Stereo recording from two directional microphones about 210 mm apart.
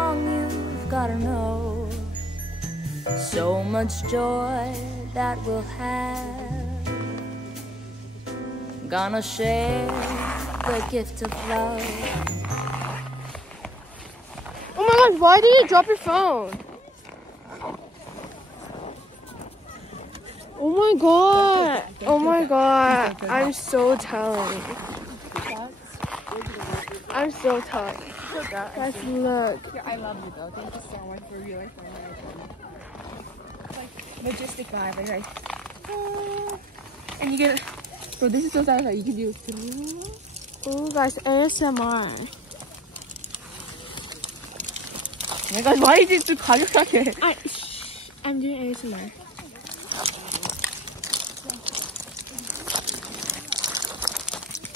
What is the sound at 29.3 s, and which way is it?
Speech, 15° left (ahead or behind).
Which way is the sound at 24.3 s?
15° right (ahead or behind).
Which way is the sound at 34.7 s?
50° right (ahead or behind).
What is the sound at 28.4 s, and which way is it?
Wild animals, 5° right (ahead or behind).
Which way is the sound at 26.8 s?
5° left (ahead or behind).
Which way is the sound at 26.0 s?
5° left (ahead or behind).